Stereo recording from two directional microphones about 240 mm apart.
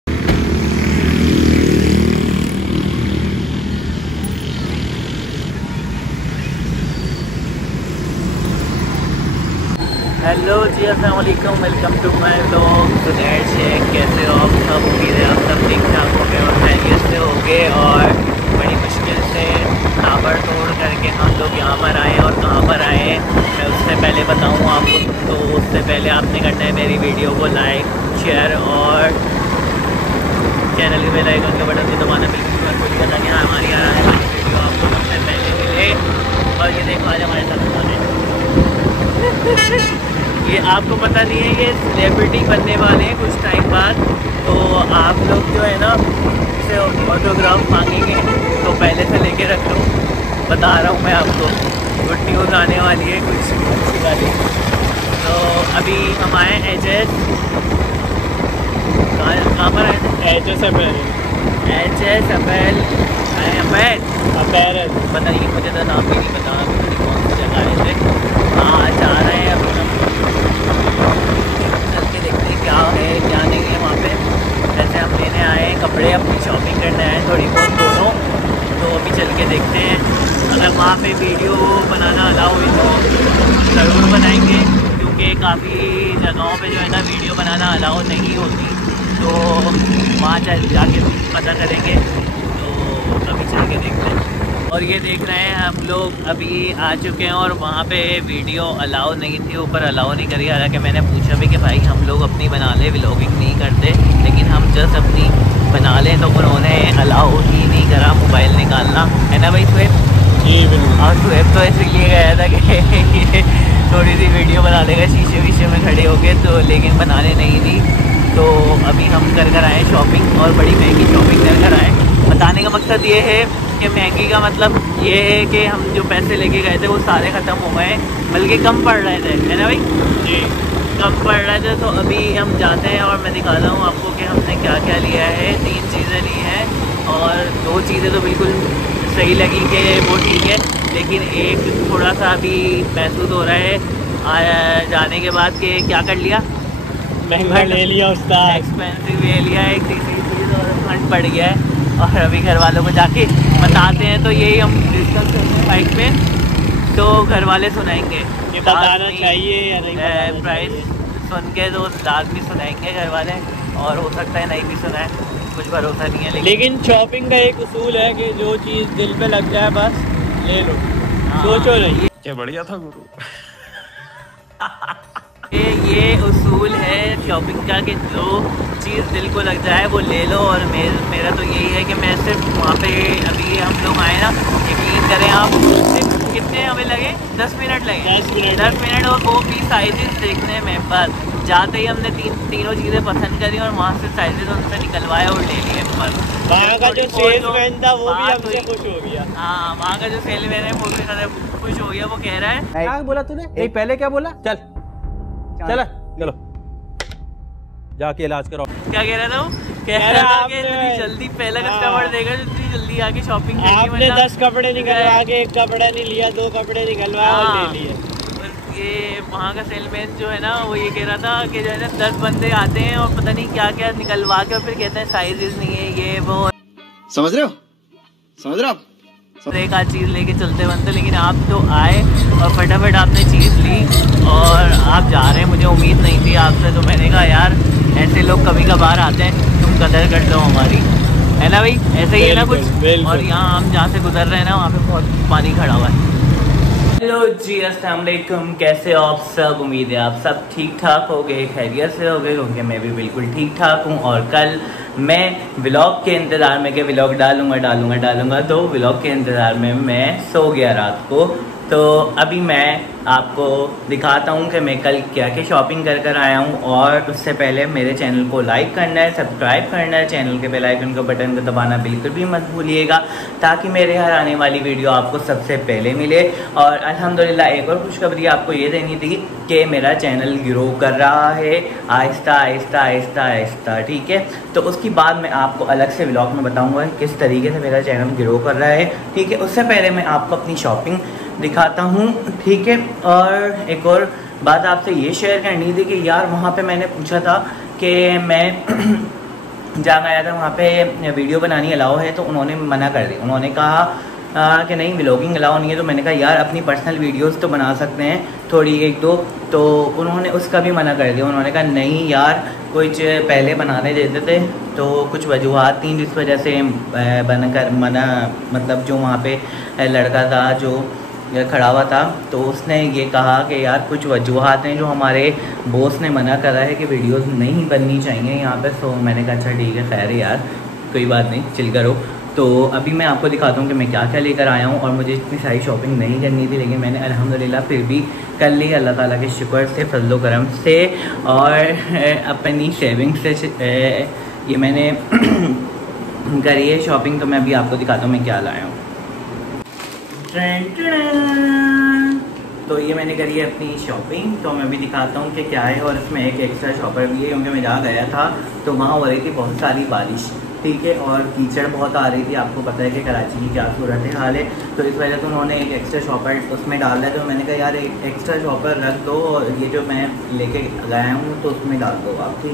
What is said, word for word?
Hello जी, अस्सलाम वालेकुम, welcome to my vlog. सुनैर Sheikh, कैसे हो आप सब? उम्मीद है आप सब ठीक ठाक हो गए और खैरियत से हो गए। और बड़ी मुश्किल से ताबड़तोड़ करके हम लोग यहाँ पर आए और कहाँ पर आए मैं उससे पहले बताऊँ आपको। तो उससे पहले आपने करना है मेरी वीडियो को लाइक, शेयर और चैनल के बेल आइकन के बटन को दबाना बिल्कुल मत भूलिएगा ताकि हमारी आने वाली वीडियो आपको सबसे पहले मिले। और ये देखो आज हमारे साथ ये आपको पता नहीं है, ये सेलिब्रिटी बनने वाले हैं कुछ टाइम बाद। तो आप लोग जो है ना इससे ऑटोग्राफ मांगेंगे तो पहले से लेके रख लो, बता रहा हूँ मैं आपको। गुड न्यूज़ आने वाली है कुछ अच्छी वाली। तो अभी हम आए एच एस कहाँ पर आए थे? H S apparel H S apparel apparel पता नहीं, मुझे तो नाम भी नहीं पता कौन सी जगह है थे। हाँ जा रहे हैं अब हम चल के देखते हैं क्या है क्या नहीं है वहाँ पे। जैसे हम लेने आए हैं कपड़े, अपनी शॉपिंग करने आए हैं थोड़ी बहुत दोनों। तो अभी चल के देखते हैं, अगर वहाँ पे वीडियो बनाना अलाउ हुई तो ज़रूर बनाएंगे, क्योंकि काफ़ी जगहों पे जो है ना वीडियो बनाना अलाउ नहीं होती। तो वहाँ चल जाके पता करेंगे। तो अभी चल के देखते हैं। और ये देख रहे हैं हम लोग अभी आ चुके हैं और वहाँ पे वीडियो अलाउ नहीं थी, ऊपर अलाउ नहीं करी। हालांकि मैंने पूछा भी कि भाई हम लोग अपनी बना ले, व्लॉगिंग नहीं करते, लेकिन हम जस्ट अपनी बना लें। तो उन्होंने अलाउ ही नहीं करा मोबाइल निकालना, है ना भाई सुहेब? जी बिल्कुल। और सुहेब तो इसलिए गया था कि थोड़ी सी वीडियो बना लेगा शीशे वीशे में खड़े होके, तो लेकिन बनाने नहीं दी। तो अभी हम कर कर आए शॉपिंग, और बड़ी महंगी शॉपिंग कर कर आए। बताने का मकसद ये है कि महंगी का मतलब ये है कि हम जो पैसे लेके गए थे वो सारे ख़त्म हो गए, बल्कि कम पड़ रहे थे, है ना भाई? जी कम पड़ रहे थे। तो अभी हम जाते हैं और मैं दिखाता हूँ आपको कि हमने क्या क्या लिया है। तीन चीज़ें ली हैं और दो चीज़ें तो बिल्कुल सही लगी कि वो ठीक है, लेकिन एक थोड़ा सा अभी महसूस हो रहा है जाने के बाद कि क्या कर लिया, महंगा ले लिया, उसका एक्सपेंसिव ले लिया एक तीसरी चीज़, और फंड पड़ गया है। और अभी घर वालों को जाके बताते हैं। तो यही हम डिस्कस करते हैं बाइक पे, तो घर वाले सुनाएंगे ये बताना चाहिए या नहीं, प्राइस सुन के तो लाजमी सुनाएंगे घर वाले, और हो सकता है नहीं भी सुनाए, कुछ भरोसा नहीं है। लेकिन, लेकिन शॉपिंग का एक उसूल है कि जो चीज़ दिल पे लग जाए बस ले लो, सोचो नहीं। क्या बढ़िया था गुरु। ये ये उसूल है शॉपिंग का कि जो चीज़ दिल को लग जाए वो ले लो। और मेर, मेरा तो यही है कि मैं सिर्फ वहाँ पे अभी हम लोग आए ना, यकीन करें आप, सिर्फ कितने हमें लगे दस मिनट लगे दस मिनट दस मिनट और वो भी साइजेस देखने में। बस जाते ही हमने तीन तीनों चीज़ें पसंद करी और वहाँ से साइजेस उनसे निकलवाए और ले लिए। बस वहाँ का जो सेल्समैन था वो भी हमसे खुश हो गया। हाँ, वहाँ का जो सेल्समैन है वो भी खुश हो गया। वो कह रहा है क्या बोला तूने? नहीं पहले क्या बोला? चल चलो चलो जाके इलाज कराओ। क्या कह रहा था वो? कह रहा था कि इतनी जल्दी पहला कस्टमर देगा जितनी जल्दी आके शॉपिंग करेगी। आपने दस कपड़े निकलवा के एक कपड़ा नहीं लिया, दो कपड़े निकलवा और ले लिए। ये वहाँ का सेलमैन जो है ना वो ये कह रहा था कि जो है ना दस बंदे आते हैं और पता नहीं क्या क्या निकलवा के और फिर कहते हैं साइजेस नहीं है ये वो। समझ रहे हो? समझ रहे हो? एक आध चीज़ लेके चलते बनते, लेकिन आप तो आए और फटाफट आपने चीज़ ली और आप जा रहे हैं। मुझे उम्मीद नहीं थी आपसे, तो मैंने कहा यार ऐसे लोग कभी कभार आते हैं, तुम कदर करते हो हमारी, है ना भाई? ऐसे ही है ना कुछ। और यहाँ हम जहाँ से गुजर रहे हैं ना वहाँ पे बहुत पानी खड़ा हुआ है। हेलो जी, अस्सलाम वालेकुम, कैसे हो आप सब? उम्मीद है आप सब ठीक ठाक हो गए, खैरियत से हो गए, क्योंकि मैं भी बिल्कुल ठीक ठाक हूँ। और कल मैं व्लॉग के इंतज़ार में कि व्लॉग डालूंगा डालूंगा डालूंगा तो व्लॉग के इंतज़ार में मैं सो गया रात को। तो अभी मैं आपको दिखाता हूँ कि मैं कल क्या क्या शॉपिंग कर कर आया हूँ। और उससे पहले मेरे चैनल को लाइक करना है, सब्सक्राइब करना है, चैनल के बेल आइकन का बटन को दबाना बिल्कुल भी मत भूलिएगा, ताकि मेरे हर आने वाली वीडियो आपको सबसे पहले मिले। और अल्हम्दुलिल्लाह एक और खुशखबरी आपको ये देनी थी कि मेरा चैनल ग्रो कर रहा है आहिस्ता आहिस्ता आहिस्ता आहिस्ता, ठीक है? तो उसकी बाद मैं आपको अलग से व्लॉग में बताऊँगा किस तरीके से मेरा चैनल ग्रो कर रहा है, ठीक है? उससे पहले मैं आपको अपनी शॉपिंग दिखाता हूँ, ठीक है? और एक और बात आपसे ये शेयर करनी थी कि यार वहाँ पे मैंने पूछा था कि मैं जहाँ आया था वहाँ पे वीडियो बनानी अलाउ है, तो उन्होंने मना कर दी। उन्होंने कहा आ, कि नहीं व्लॉगिंग अलाउ नहीं है। तो मैंने कहा यार अपनी पर्सनल वीडियोस तो बना सकते हैं थोड़ी एक दो, तो उन्होंने उसका भी मना कर दिया। उन्होंने कहा नहीं यार कुछ पहले बनाने देते थे, तो कुछ वजूहत थी जिस वजह से बनकर मना, मतलब जो वहाँ पे लड़का था जो खड़ा हुआ था, तो उसने ये कहा कि यार कुछ वजूहत हैं जो हमारे बॉस ने मना करा है कि वीडियोस नहीं बननी चाहिए यहाँ पे। तो मैंने कहा अच्छा ठीक है, खैर यार कोई बात नहीं, चिल करो। तो अभी मैं आपको दिखाता हूँ कि मैं क्या क्या लेकर आया हूँ। और मुझे इतनी सारी शॉपिंग नहीं करनी थी, लेकिन मैंने अल्हम्दुलिल्लाह फिर भी कर ली अल्लाह ताला के शुक्र से, फजलो करम से। और अपनी सेविंग से ये मैंने करी है शॉपिंग। तो मैं अभी आपको दिखाता हूँ मैं क्या लाया हूँ। तो ये मैंने करी है अपनी शॉपिंग, तो मैं भी दिखाता हूँ कि क्या है। और इसमें एक एक्स्ट्रा शॉपर भी है, क्योंकि मैं जहाँ गया था तो वहाँ हो रही थी बहुत सारी बारिश, ठीक है? और कीचड़ बहुत आ रही थी। आपको पता है कि कराची की क्या सूरत हाल है, तो इस वजह से उन्होंने एक एक्स्ट्रा शॉपर उसमें डाल है। तो मैंने कहा यार एक एक्स्ट्रा शॉपर रख दो, और ये जो मैं लेके गया हूँ तो उसमें डाल दो आप, ठीक?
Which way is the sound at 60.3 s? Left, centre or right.
Right.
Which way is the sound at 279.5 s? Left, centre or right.
Centre.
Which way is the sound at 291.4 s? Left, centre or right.
Centre.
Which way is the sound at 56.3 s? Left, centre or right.
Centre.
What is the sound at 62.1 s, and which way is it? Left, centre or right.
Speech, centre.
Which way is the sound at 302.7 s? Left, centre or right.
Centre.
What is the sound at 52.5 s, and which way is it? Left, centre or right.
Speech, centre.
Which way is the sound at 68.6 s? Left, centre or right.
Centre.